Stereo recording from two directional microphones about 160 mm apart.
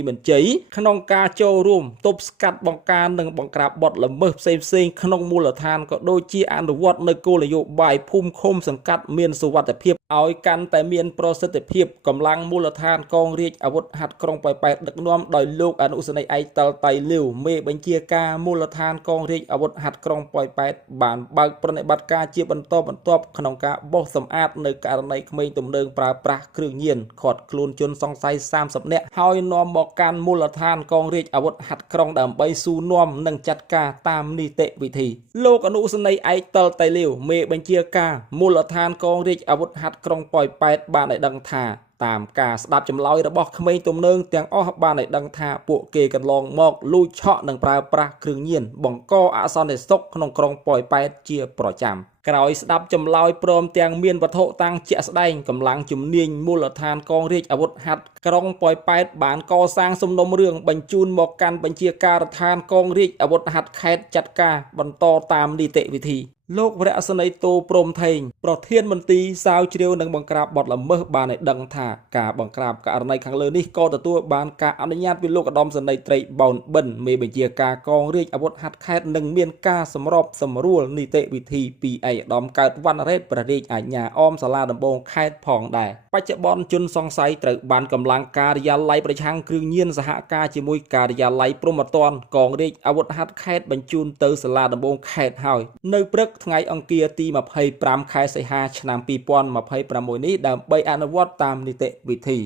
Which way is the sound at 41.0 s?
30° right (ahead or behind).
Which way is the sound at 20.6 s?
30° right (ahead or behind).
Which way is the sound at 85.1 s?
45° right (ahead or behind).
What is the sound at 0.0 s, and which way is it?
A man's voice, 30° right (ahead or behind).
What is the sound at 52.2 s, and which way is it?
Speech, 40° right (ahead or behind).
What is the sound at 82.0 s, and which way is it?
Speech, 30° right (ahead or behind).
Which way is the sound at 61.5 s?
35° right (ahead or behind).